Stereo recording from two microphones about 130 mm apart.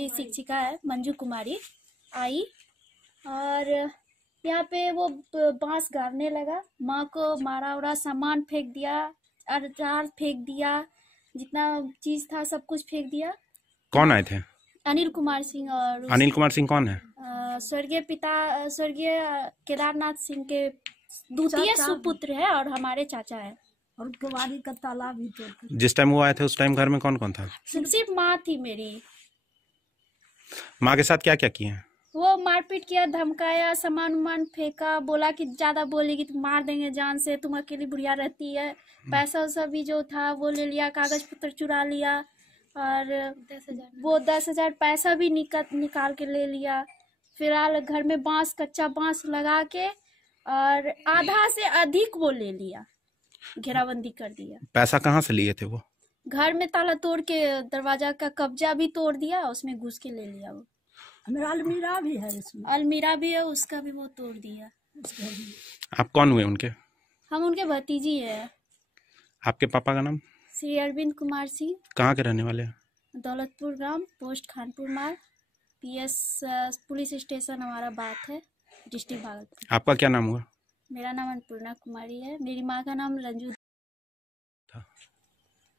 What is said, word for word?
शिक्षिका है मंजू कुमारी आई और यहाँ पे वो बांस गाड़ने लगा, माँ को मारा उड़ा, सामान फेंक दिया, अचार फेंक दिया, जितना चीज था सब कुछ फेंक दिया। कौन आए थे? अनिल कुमार सिंह। और अनिल कुमार सिंह कौन है? स्वर्गीय पिता स्वर्गीय केदारनाथ सिंह के द्वितीय सुपुत्र है और हमारे चाचा है। और कुमारी का ताला भी तोड़। जिस टाइम वो आए थे उस टाइम घर में कौन कौन था? सिर्फ माँ थी मेरी। माँ के साथ क्या क्या किए? वो मारपीट किया, धमकाया, सामान उमान फेंका, बोला कि ज्यादा बोलेगी तो मार देंगे जान से, तुम अकेली बुढ़िया रहती है। पैसा वैसा भी जो था वो ले लिया, कागज पत्र चुरा लिया और दस हजार वो दस हजार पैसा भी निकाल निकाल के ले लिया। फिलहाल घर में बांस, कच्चा बांस लगा के और आधा से अधिक वो ले लिया, घेराबंदी कर दिया। पैसा कहाँ से लिए थे वो? घर में ताला तोड़ के दरवाजा का कब्जा भी तोड़ दिया, उसमें घुस के ले लिया। वो मेरा अलमीरा भी है, इसमें अलमीरा भी है, उसका भी वो तोड़ दिया। आप कौन हुए उनके? हम उनके भतीजी है। आपके पापा का नाम? श्री अरविंद कुमार सिंह। कहाँ के रहने वाले हैं? दौलतपुर ग्राम, पोस्ट खानपुर मार, पीएस पुलिस स्टेशन हमारा बात है, डिस्ट्रिक्ट भागलपुर। आपका क्या नाम हुआ? मेरा नाम अन्नपूर्णा कुमारी है। मेरी माँ का नाम रंजू था।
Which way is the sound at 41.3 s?
15° right (ahead or behind).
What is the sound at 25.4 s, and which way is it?
Speech, 20° right (ahead or behind).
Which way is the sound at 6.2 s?
10° right (ahead or behind).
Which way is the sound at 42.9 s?
5° right (ahead or behind).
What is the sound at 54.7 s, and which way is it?
Speech, 20° right (ahead or behind).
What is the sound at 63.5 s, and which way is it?
Speech, 65° right (ahead or behind).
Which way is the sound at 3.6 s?
10° right (ahead or behind).